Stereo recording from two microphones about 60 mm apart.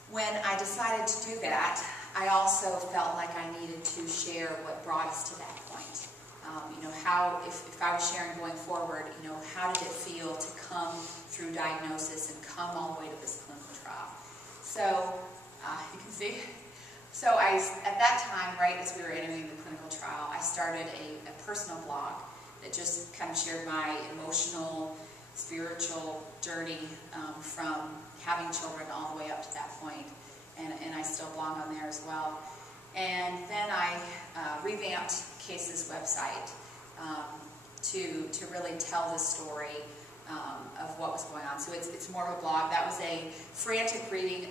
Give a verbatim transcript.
When I decided to do that, I also felt like I needed to share what brought us to that point. Um, you know, how, if, if I was sharing going forward, you know, how did it feel to come through diagnosis and come all the way to this clinical trial? So, uh, you can see. So I, at that time, right as we were entering the clinical trial, I started a, a personal blog that just kind of shared my emotional, spiritual journey um, from having children all the way up to that point. And, and I still blog on there as well. And then I uh, revamped CASE's website um, to, to really tell the story um, of what was going on. So it's, it's more of a blog. That was a frantic reading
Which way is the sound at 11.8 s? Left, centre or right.
Centre.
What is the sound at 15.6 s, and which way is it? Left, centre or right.
A woman's voice, centre.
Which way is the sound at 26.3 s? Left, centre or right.
Centre.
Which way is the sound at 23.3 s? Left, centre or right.
Centre.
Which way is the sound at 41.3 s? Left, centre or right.
Centre.